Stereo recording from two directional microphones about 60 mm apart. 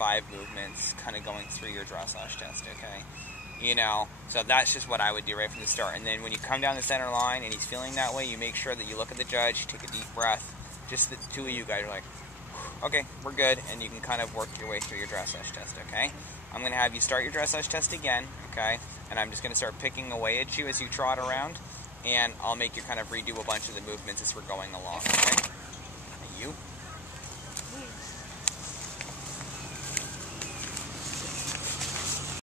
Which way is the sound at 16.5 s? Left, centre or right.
Left.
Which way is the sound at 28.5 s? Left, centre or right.
Centre.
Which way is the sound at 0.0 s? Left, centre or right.
Left.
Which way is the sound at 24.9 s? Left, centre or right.
Left.